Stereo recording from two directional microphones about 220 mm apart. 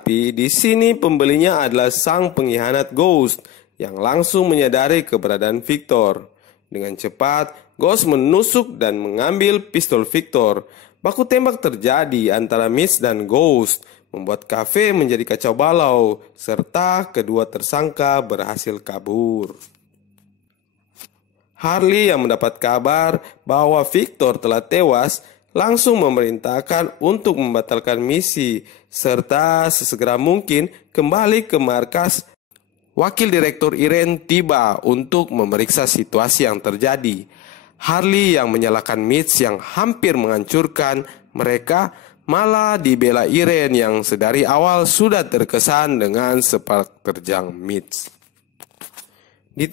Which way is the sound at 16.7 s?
30° left (ahead or behind).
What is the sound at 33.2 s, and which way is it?
Speech, 40° left (ahead or behind).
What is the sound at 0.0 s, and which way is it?
Speech, 35° left (ahead or behind).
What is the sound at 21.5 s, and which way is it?
Speech, 35° left (ahead or behind).